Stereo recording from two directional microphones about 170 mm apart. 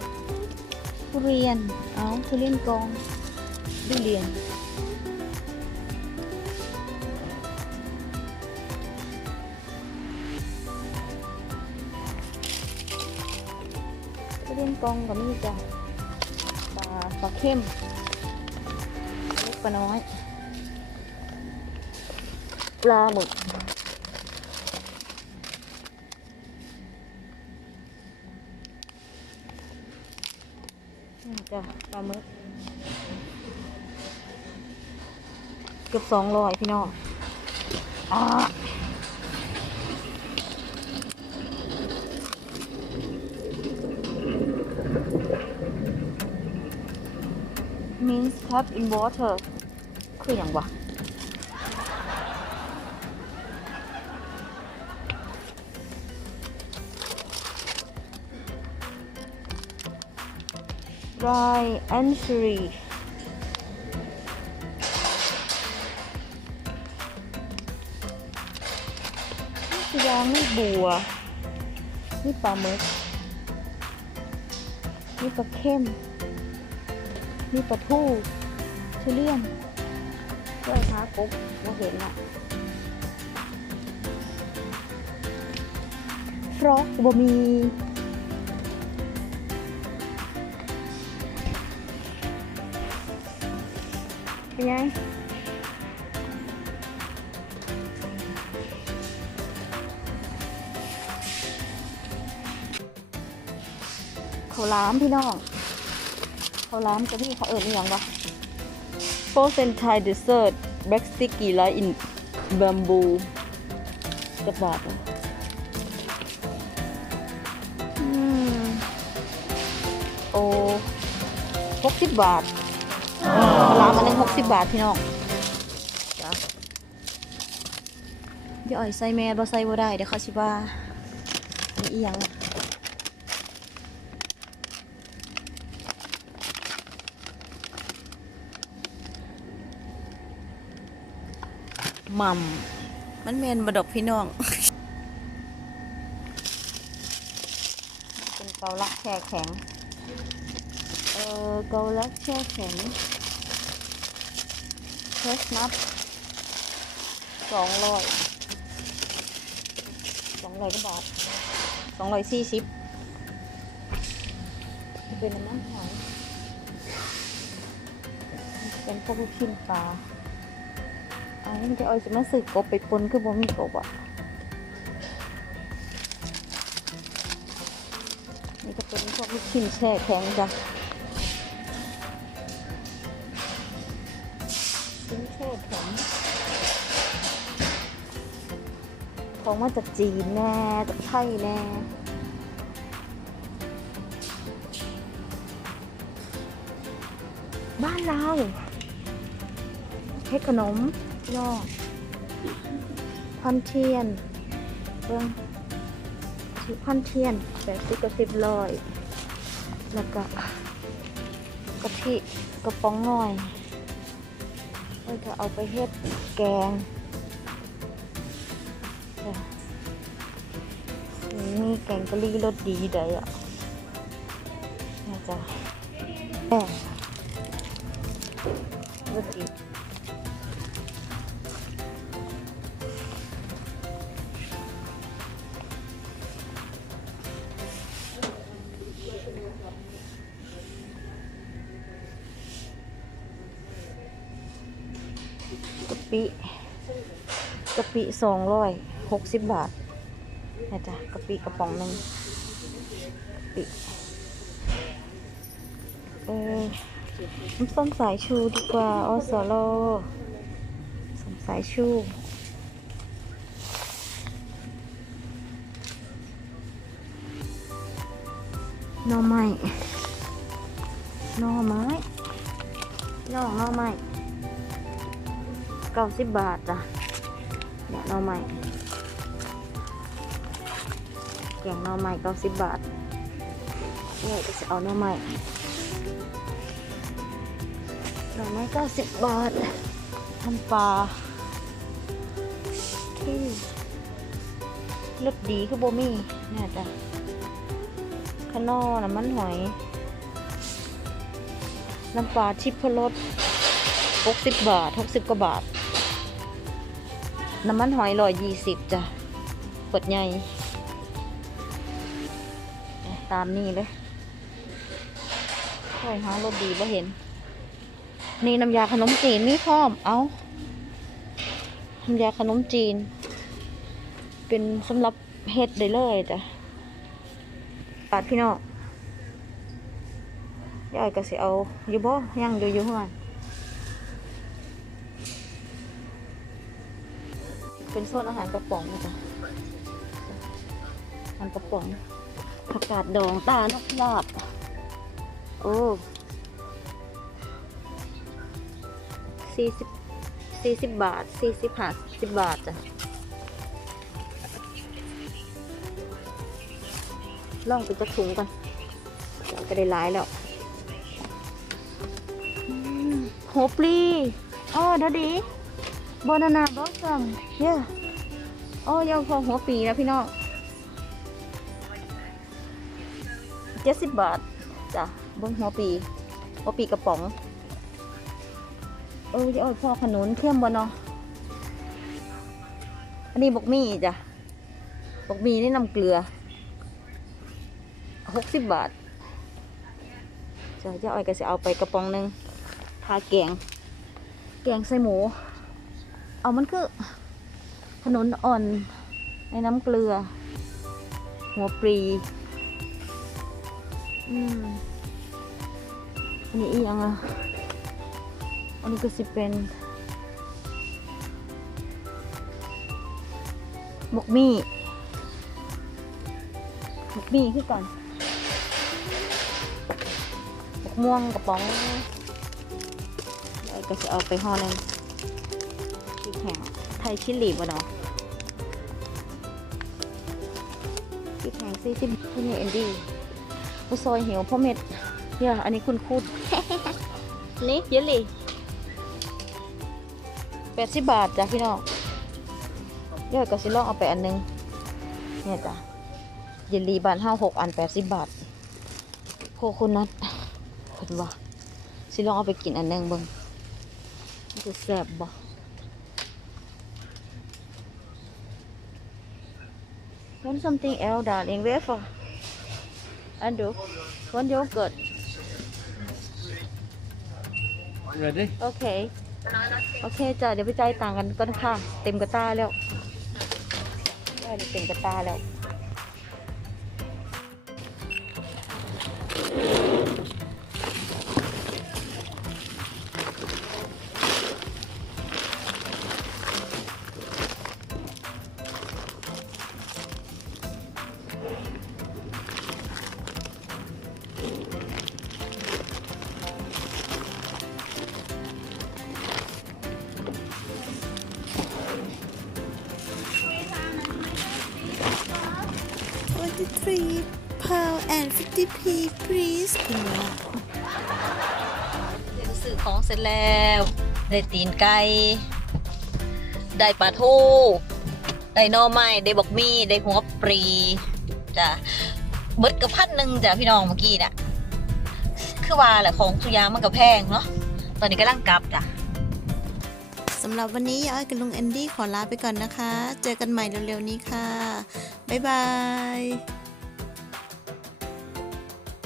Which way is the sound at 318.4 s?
20° left (ahead or behind).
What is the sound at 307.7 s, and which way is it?
Speech, 5° left (ahead or behind).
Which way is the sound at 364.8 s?
10° left (ahead or behind).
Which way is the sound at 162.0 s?
5° left (ahead or behind).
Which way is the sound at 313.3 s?
10° left (ahead or behind).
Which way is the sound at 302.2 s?
Centre (ahead or behind).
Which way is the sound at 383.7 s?
10° left (ahead or behind).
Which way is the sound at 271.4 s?
Centre (ahead or behind).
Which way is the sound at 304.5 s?
10° left (ahead or behind).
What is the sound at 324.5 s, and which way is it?
A woman's voice, 15° left (ahead or behind).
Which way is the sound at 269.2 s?
5° left (ahead or behind).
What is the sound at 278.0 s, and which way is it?
Speech, centre (ahead or behind).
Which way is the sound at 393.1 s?
35° left (ahead or behind).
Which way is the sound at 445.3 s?
Centre (ahead or behind).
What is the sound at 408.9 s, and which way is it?
Speech, centre (ahead or behind).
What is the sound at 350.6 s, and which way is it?
Speech, centre (ahead or behind).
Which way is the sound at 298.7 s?
Centre (ahead or behind).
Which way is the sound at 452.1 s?
20° left (ahead or behind).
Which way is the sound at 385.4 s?
15° left (ahead or behind).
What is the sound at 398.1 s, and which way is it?
Speech, 10° right (ahead or behind).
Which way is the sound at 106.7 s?
25° left (ahead or behind).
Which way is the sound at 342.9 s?
40° left (ahead or behind).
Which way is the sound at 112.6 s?
20° left (ahead or behind).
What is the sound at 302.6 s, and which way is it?
A woman's voice, 10° left (ahead or behind).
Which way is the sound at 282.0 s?
Centre (ahead or behind).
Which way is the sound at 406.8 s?
20° left (ahead or behind).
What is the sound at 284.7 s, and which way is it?
Speech, 20° right (ahead or behind).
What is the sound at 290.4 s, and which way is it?
Speech, centre (ahead or behind).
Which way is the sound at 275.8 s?
5° right (ahead or behind).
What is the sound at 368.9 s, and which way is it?
Speech, 10° left (ahead or behind).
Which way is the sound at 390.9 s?
5° left (ahead or behind).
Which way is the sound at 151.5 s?
15° left (ahead or behind).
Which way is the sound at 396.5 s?
10° left (ahead or behind).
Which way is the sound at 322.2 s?
10° left (ahead or behind).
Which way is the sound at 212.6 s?
Centre (ahead or behind).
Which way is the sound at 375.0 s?
Centre (ahead or behind).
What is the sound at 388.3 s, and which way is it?
Speech, 20° left (ahead or behind).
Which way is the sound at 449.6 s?
25° left (ahead or behind).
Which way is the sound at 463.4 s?
5° left (ahead or behind).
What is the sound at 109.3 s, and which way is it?
Speech, 5° left (ahead or behind).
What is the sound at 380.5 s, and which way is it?
Speech, centre (ahead or behind).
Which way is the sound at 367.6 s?
15° left (ahead or behind).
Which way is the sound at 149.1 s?
10° left (ahead or behind).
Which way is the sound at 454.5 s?
20° left (ahead or behind).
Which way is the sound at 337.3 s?
Centre (ahead or behind).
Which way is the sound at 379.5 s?
35° left (ahead or behind).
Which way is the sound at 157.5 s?
20° left (ahead or behind).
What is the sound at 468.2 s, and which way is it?
Speech, 65° left (ahead or behind).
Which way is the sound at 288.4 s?
Centre (ahead or behind).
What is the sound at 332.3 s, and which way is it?
Speech, 15° left (ahead or behind).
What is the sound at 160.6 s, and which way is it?
Speech, 40° left (ahead or behind).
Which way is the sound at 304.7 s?
Centre (ahead or behind).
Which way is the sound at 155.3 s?
20° left (ahead or behind).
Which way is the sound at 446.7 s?
15° left (ahead or behind).